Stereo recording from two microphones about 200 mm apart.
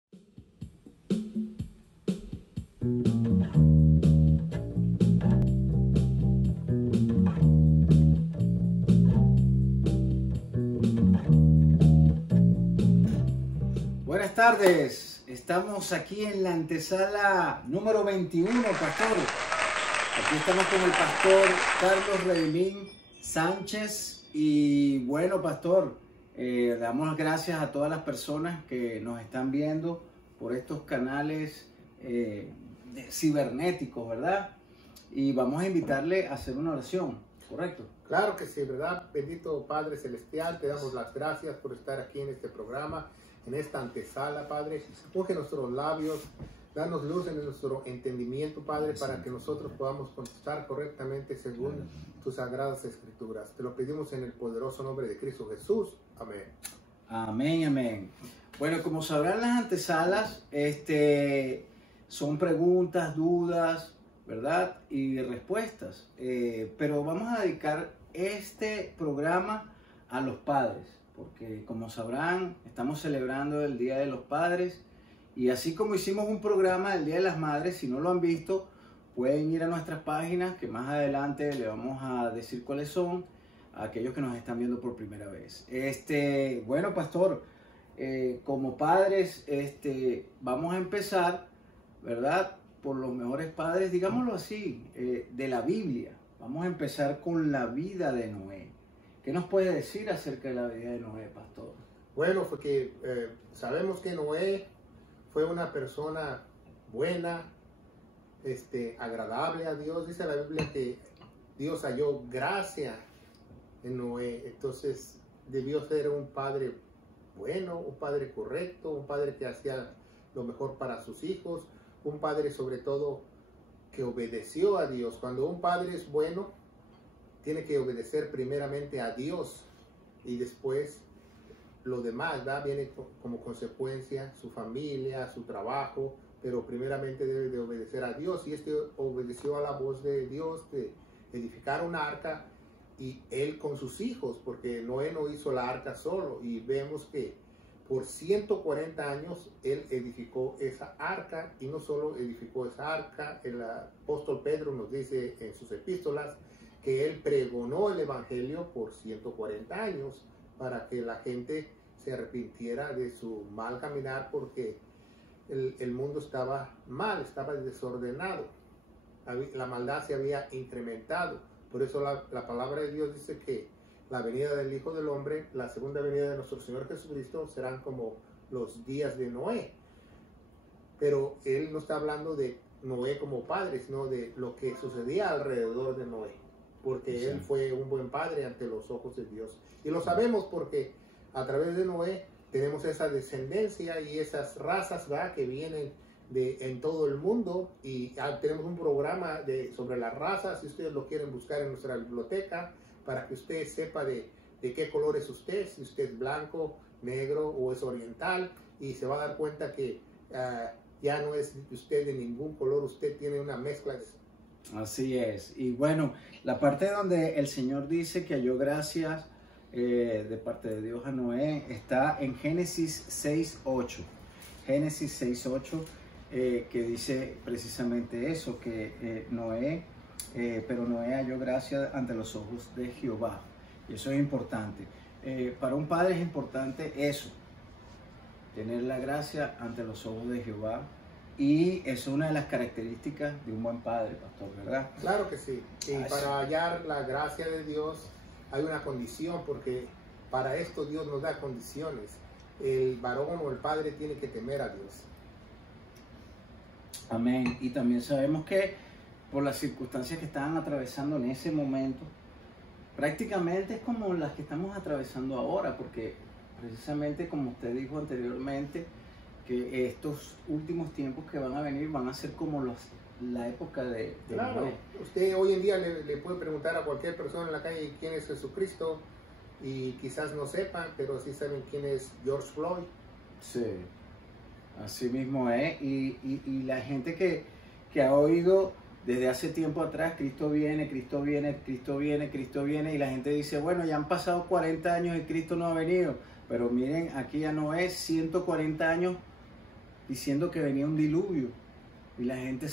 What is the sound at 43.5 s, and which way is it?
Speech, 15° right (ahead or behind).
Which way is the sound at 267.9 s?
Centre (ahead or behind).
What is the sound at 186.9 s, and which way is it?
Speech, 15° right (ahead or behind).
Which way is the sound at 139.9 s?
15° right (ahead or behind).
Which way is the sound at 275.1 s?
15° right (ahead or behind).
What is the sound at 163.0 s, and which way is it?
Speech, 15° right (ahead or behind).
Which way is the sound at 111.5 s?
15° right (ahead or behind).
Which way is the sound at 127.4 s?
15° right (ahead or behind).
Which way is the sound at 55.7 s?
10° right (ahead or behind).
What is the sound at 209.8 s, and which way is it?
Speech, 15° right (ahead or behind).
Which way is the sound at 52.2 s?
15° right (ahead or behind).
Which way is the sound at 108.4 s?
15° right (ahead or behind).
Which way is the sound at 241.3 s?
Centre (ahead or behind).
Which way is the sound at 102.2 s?
15° right (ahead or behind).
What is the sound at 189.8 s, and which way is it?
Speech, 15° right (ahead or behind).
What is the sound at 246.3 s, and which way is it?
A man's voice, 15° right (ahead or behind).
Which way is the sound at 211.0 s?
15° right (ahead or behind).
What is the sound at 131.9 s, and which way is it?
Speech, 15° right (ahead or behind).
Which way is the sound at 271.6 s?
5° left (ahead or behind).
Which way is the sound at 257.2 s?
Centre (ahead or behind).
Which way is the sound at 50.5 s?
15° right (ahead or behind).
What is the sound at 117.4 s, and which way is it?
Speech, 15° right (ahead or behind).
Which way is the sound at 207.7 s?
15° right (ahead or behind).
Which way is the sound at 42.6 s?
Centre (ahead or behind).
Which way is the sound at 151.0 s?
15° right (ahead or behind).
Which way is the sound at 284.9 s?
Centre (ahead or behind).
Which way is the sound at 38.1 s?
15° right (ahead or behind).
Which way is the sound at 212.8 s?
15° right (ahead or behind).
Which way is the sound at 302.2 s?
Centre (ahead or behind).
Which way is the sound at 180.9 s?
15° right (ahead or behind).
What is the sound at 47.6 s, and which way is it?
Speech, 15° right (ahead or behind).